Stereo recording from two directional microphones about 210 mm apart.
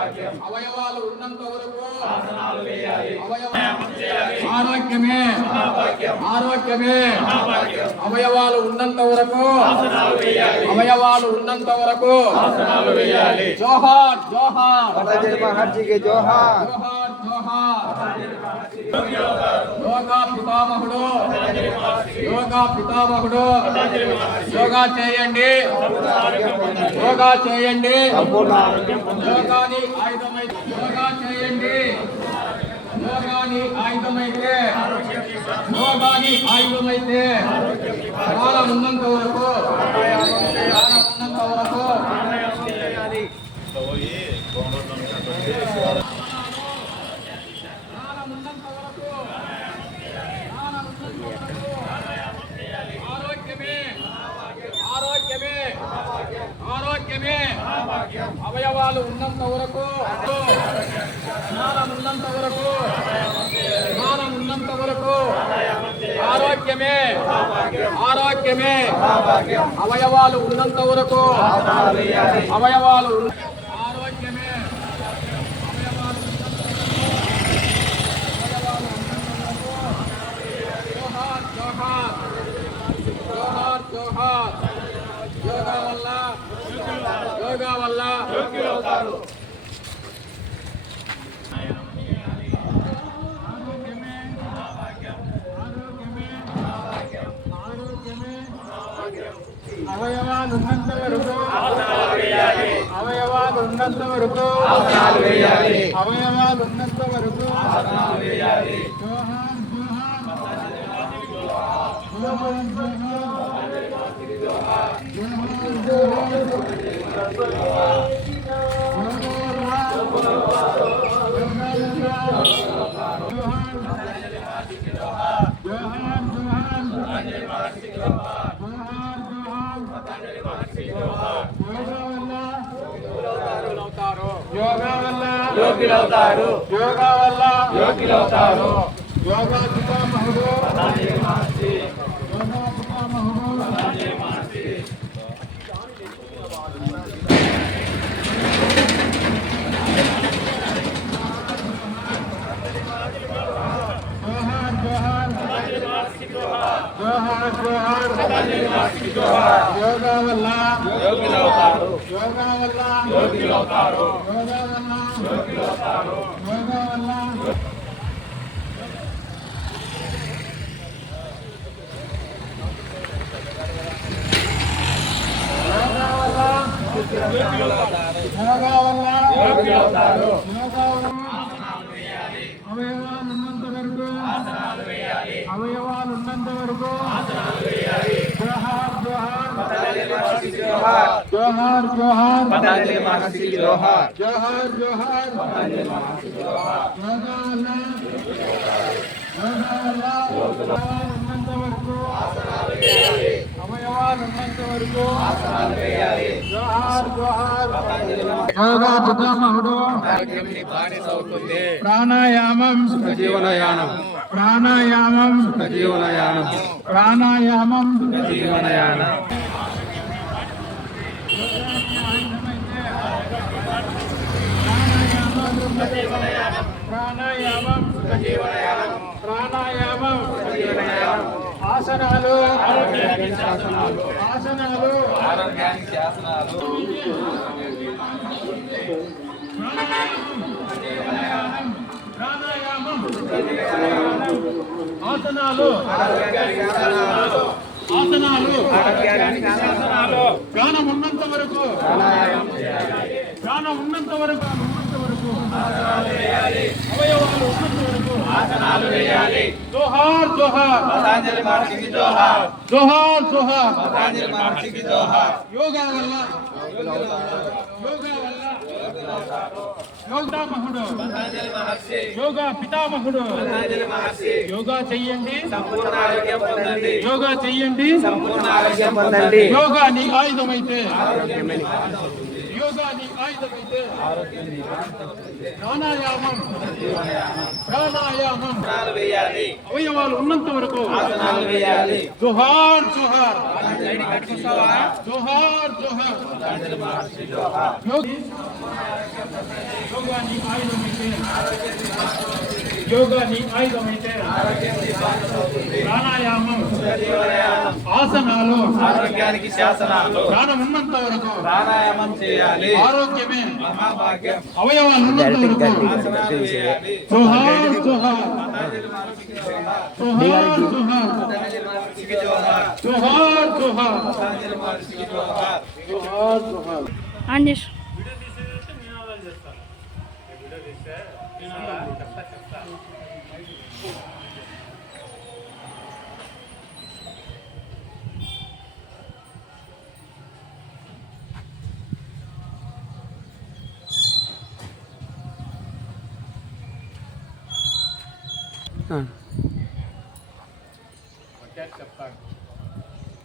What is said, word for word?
అవయవాలు ఉన్నంత వరకు ఆరోగ్యమే ఆరోగ్యమే అవయవాలు ఉన్నంత వరకు అవయవాలు ఉన్నంత వరకు జోహార్ జోహార్ మహాజీకి జోహార్ జోహార్ జోహార్ యోగా పితామహుడు యోగా పితామహుడు యోగా చేయండి యోగా చేయండి యోగాని ఆయుధమై యోగా చేయండి యోగాని ఆయుధమైతే యోగాని ఆయుధమైతే ప్రాణం ఉన్నంత వరకు ప్రాణం ఉన్నంత వరకు ఆరోగ్యమే అవయవాలు ఉన్నంత వరకు జ్ఞానం ఉన్నంత వరకు జ్ఞానం ఉన్నంత వరకు ఆరోగ్యమే ఆరోగ్యమే అవయవాలు ఉన్నంత వరకు అవయవాలు ఆరోగ్యమే జోహార్ జోహార్ జోహార్ జోహార్ యోగా వల్ల యోగా వల్ల అవయవాలు ఉన్నంత వరకు అవయవాలు ఉన్నంత వరకు అవయవాలు ఉన్నంత వరకు యోగా వల్ల యోగిలవుతారు యోగా వల్ల యోగిలవుతారు యోగా పితామహుడు యోగా పితామహుడు జోహార్ జోహార్ యోగా వల్ల యోగిలవుతారు యోగా వల్ల యోగిలవుతారు యోగా వల్ల యోగిలవుతారు యోగా వల్ల యోగా వల్ల యోగా వల్ల యోగిలవుతారు యోగా వల్ల అవయవాలు ఉన్నంత వరకు అవయవాలు ఉన్నంత వరకు జోహార్ జోహార్ జోహార్ జోహార్ జోహార్ జోహార్ ఉన్నంత వరకు అవయవాలు ఉన్నంత వరకు జోహార్ జోహార్ యోగా పితామహుడు ప్రాణాయామం జీవనయానం ప్రాణాయామం జీవనయానం ప్రాణాయామం జీవనయానం ప్రాణాయామం ప్రాణాయామం ఆసనాలు ఆసనాలు ఆరోగ్యానికి శాసనాలు ప్రాణాయామం ఆసనాలు ఆసనాలు ఆసనాలు ప్రాణం ఉన్నంత వరకు ప్రాణం ఉన్నంత వరకు ఉన్నంత వరకు అవయవాలు ఉన్నంత వరకు ఆసనాలు వేయాలి. జోహార్ జోహార్ పతంజలి మహర్షికి జోహార్ జోహార్ జోహార్ పతంజలి మహర్షికి జోహార్. యోగా వల్ల యోగా వల్ల యోగా మహుడు పతంజలి మహర్షి యోగా పితామహుడు పతంజలి మహర్షి. యోగా చెయ్యండి సంపూర్ణ ఆరోగ్యం పొందండి. యోగా చెయ్యండి సంపూర్ణ ఆరోగ్యం పొందండి. యోగా నీ ఆయుధమైతే ఆరోగ్యమే. యోగా నీ ఆయుధమైతే ఆరోగ్యమే. ప్రాణాయామం ప్రాణాయామం వేయాలి. అవయవాలు ఉన్నంత వరకు ఆసనాలు వేయాలి. జోహార్ జోహార్ జోహార్ జోహార్ యోగా నీ ఆయుధమైతే యోగా నీ ఆయుధమైతే ప్రాణాయామం ఆసనాలు ఆరోగ్యానికి శాసనాలు. ప్రాణం ఉన్నంత వరకు ప్రాణాయామం చేయాలి. ఆరోగ్యమే మహాభాగ్యం. అవయవాలు ఉన్నంత వరకు ఆసనాలు వేయాలి. జోహార్ జోహార్ జోహార్ జోహార్ జోహార్ జోహార్ జోహార్ జోహార్ అంజేష్ చెప్తాను.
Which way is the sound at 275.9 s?
Centre (ahead or behind).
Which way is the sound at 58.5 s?
10° left (ahead or behind).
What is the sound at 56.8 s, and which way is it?
Vehicle, 5° left (ahead or behind).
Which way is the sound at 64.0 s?
Centre (ahead or behind).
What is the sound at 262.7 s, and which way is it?
A man's voice, 10° right (ahead or behind).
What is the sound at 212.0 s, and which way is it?
A man's voice, 45° right (ahead or behind).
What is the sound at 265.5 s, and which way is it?
A man's voice, 60° right (ahead or behind).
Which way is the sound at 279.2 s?
5° right (ahead or behind).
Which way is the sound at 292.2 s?
25° left (ahead or behind).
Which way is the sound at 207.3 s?
15° left (ahead or behind).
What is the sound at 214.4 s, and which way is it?
A man's voice, 55° right (ahead or behind).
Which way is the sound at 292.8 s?
55° left (ahead or behind).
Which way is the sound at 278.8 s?
20° right (ahead or behind).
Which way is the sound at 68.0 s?
5° left (ahead or behind).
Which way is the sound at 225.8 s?
Centre (ahead or behind).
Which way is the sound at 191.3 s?
15° left (ahead or behind).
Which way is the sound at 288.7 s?
Centre (ahead or behind).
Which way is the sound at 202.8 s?
45° left (ahead or behind).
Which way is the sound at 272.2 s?
Centre (ahead or behind).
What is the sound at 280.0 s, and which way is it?
A man's voice, 35° left (ahead or behind).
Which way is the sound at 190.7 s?
10° right (ahead or behind).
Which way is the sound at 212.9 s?
5° right (ahead or behind).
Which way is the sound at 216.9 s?
50° right (ahead or behind).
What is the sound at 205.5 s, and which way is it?
Speech, 5° right (ahead or behind).